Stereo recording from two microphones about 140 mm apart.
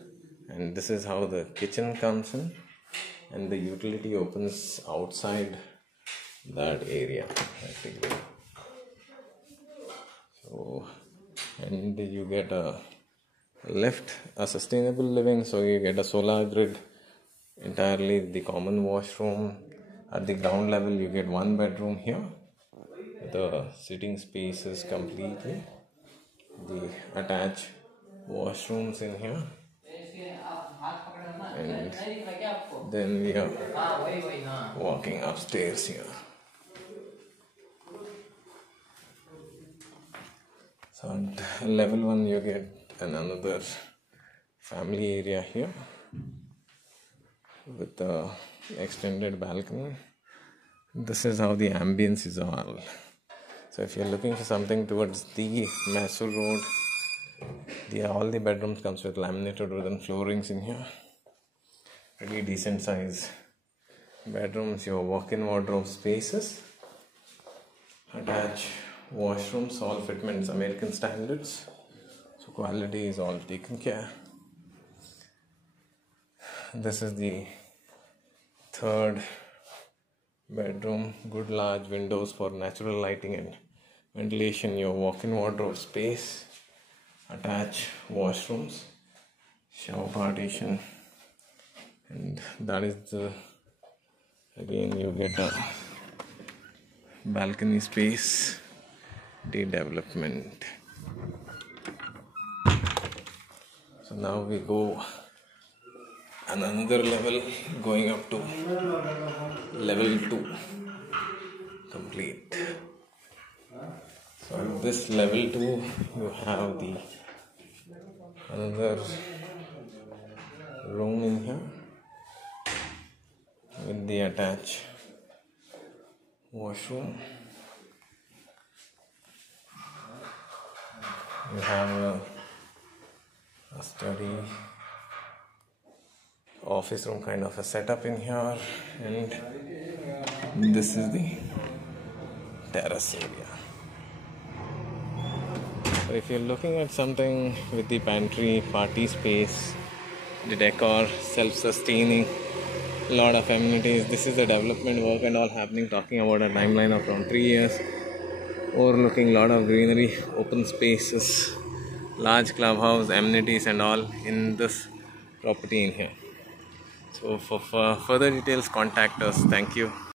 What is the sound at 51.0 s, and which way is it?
Speech, 25° left (ahead or behind).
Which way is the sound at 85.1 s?
35° left (ahead or behind).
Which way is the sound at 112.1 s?
20° left (ahead or behind).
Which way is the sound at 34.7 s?
20° left (ahead or behind).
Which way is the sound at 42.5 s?
30° left (ahead or behind).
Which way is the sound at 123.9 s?
55° left (ahead or behind).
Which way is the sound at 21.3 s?
25° left (ahead or behind).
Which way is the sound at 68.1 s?
40° left (ahead or behind).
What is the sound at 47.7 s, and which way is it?
Speech, 30° left (ahead or behind).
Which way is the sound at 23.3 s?
60° left (ahead or behind).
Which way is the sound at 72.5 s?
30° left (ahead or behind).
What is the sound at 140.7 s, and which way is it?
Speech, 50° left (ahead or behind).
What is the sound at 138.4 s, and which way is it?
Speech, 35° left (ahead or behind).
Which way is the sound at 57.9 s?
15° left (ahead or behind).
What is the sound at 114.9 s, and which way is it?
A man's voice, 40° left (ahead or behind).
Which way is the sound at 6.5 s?
55° left (ahead or behind).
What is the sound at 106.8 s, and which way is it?
A man's voice, 50° left (ahead or behind).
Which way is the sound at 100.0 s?
30° left (ahead or behind).